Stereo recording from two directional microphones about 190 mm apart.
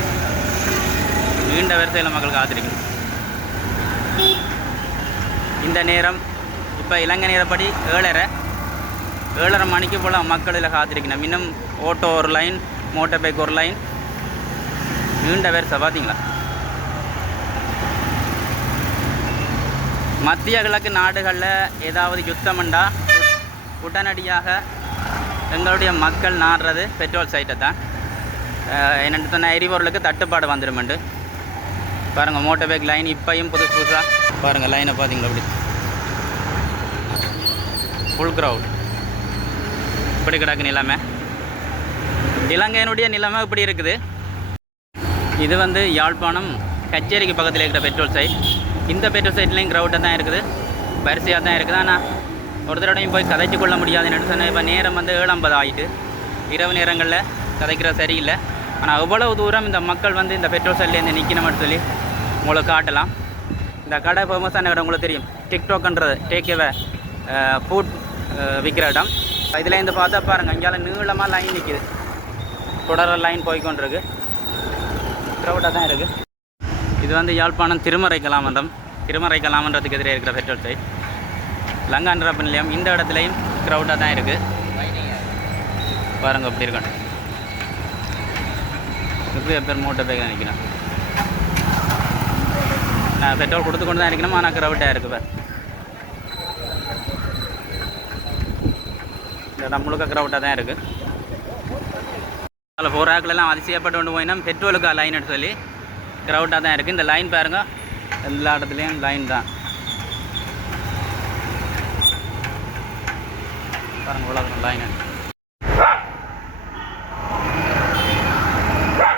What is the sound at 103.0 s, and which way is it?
Speech, 10° left (ahead or behind).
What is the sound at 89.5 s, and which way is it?
Speech, 15° left (ahead or behind).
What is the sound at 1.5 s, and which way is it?
Speech, 5° left (ahead or behind).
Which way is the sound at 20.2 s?
10° left (ahead or behind).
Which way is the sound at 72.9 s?
Centre (ahead or behind).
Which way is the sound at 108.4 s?
15° left (ahead or behind).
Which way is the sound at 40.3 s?
5° left (ahead or behind).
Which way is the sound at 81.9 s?
10° left (ahead or behind).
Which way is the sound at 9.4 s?
10° left (ahead or behind).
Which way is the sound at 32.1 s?
20° left (ahead or behind).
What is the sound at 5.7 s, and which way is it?
Speech, 10° left (ahead or behind).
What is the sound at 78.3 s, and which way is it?
Speech, 5° right (ahead or behind).